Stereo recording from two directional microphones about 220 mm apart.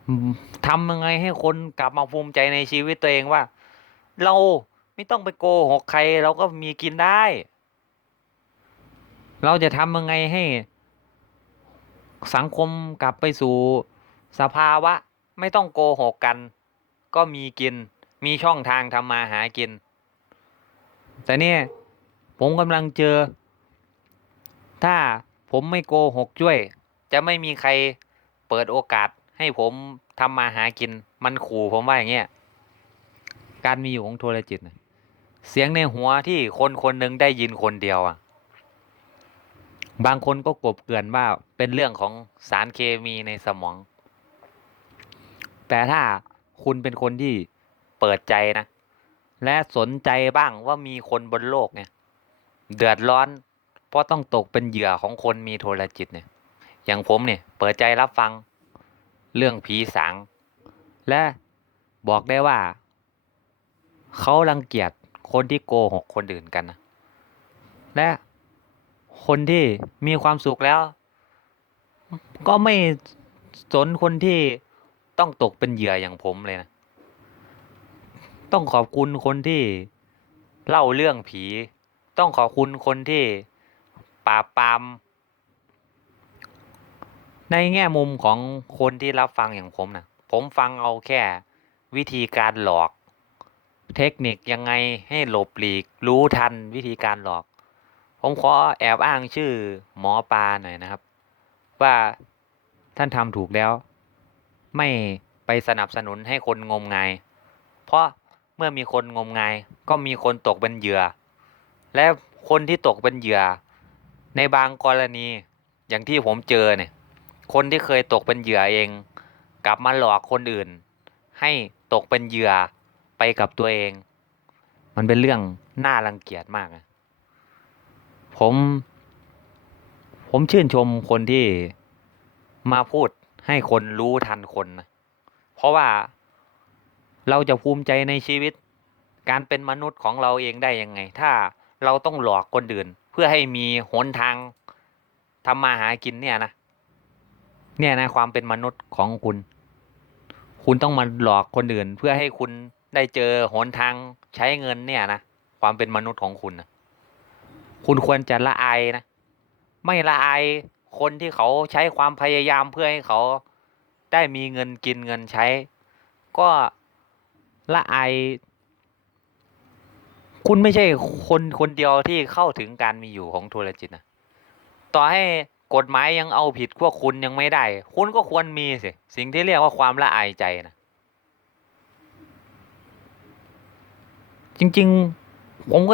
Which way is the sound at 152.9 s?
35° left (ahead or behind).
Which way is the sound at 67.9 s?
35° left (ahead or behind).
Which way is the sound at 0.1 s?
25° left (ahead or behind).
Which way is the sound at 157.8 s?
30° left (ahead or behind).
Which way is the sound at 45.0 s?
35° left (ahead or behind).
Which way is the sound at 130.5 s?
30° left (ahead or behind).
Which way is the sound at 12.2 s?
30° left (ahead or behind).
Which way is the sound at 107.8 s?
35° left (ahead or behind).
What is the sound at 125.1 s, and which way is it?
Speech, 35° left (ahead or behind).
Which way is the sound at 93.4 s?
35° left (ahead or behind).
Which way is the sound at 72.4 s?
30° left (ahead or behind).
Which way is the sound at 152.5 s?
20° left (ahead or behind).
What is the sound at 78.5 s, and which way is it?
Speech, 35° left (ahead or behind).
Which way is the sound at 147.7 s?
35° left (ahead or behind).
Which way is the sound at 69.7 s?
35° left (ahead or behind).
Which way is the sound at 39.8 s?
40° left (ahead or behind).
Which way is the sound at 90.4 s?
30° left (ahead or behind).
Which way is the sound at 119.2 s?
35° left (ahead or behind).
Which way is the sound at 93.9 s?
35° left (ahead or behind).